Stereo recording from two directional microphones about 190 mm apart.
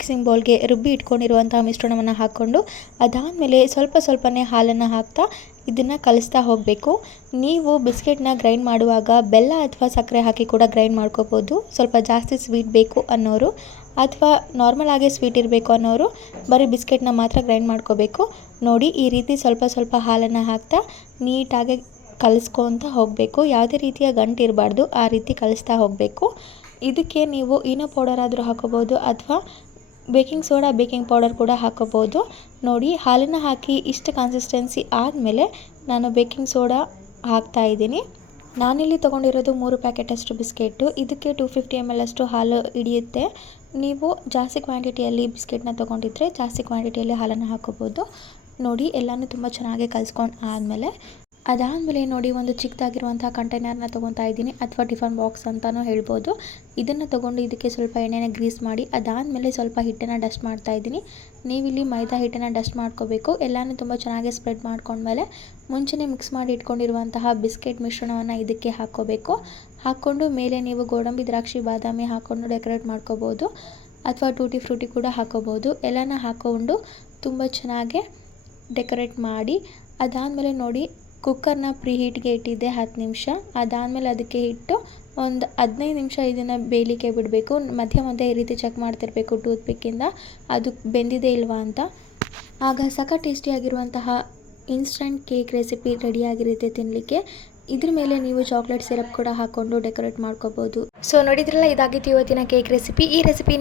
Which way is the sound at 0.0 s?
40° left (ahead or behind).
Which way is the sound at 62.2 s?
35° left (ahead or behind).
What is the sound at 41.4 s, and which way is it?
A woman's voice, 35° left (ahead or behind).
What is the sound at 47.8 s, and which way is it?
A woman's voice, 25° left (ahead or behind).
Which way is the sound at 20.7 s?
35° left (ahead or behind).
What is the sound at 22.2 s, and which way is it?
Speech, 40° left (ahead or behind).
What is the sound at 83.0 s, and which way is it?
A woman's voice, 35° left (ahead or behind).